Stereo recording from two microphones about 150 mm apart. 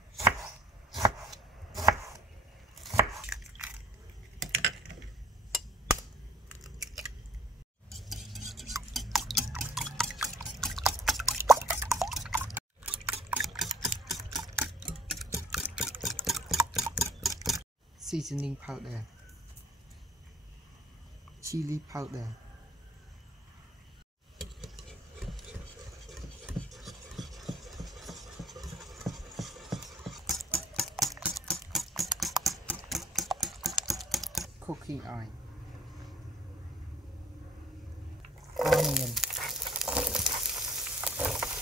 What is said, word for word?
Seasoning powder, chili powder, cooking oil, onion,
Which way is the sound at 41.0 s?
5° right (ahead or behind).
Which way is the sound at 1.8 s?
20° right (ahead or behind).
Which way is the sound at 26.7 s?
Centre (ahead or behind).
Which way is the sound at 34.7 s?
15° right (ahead or behind).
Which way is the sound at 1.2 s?
Centre (ahead or behind).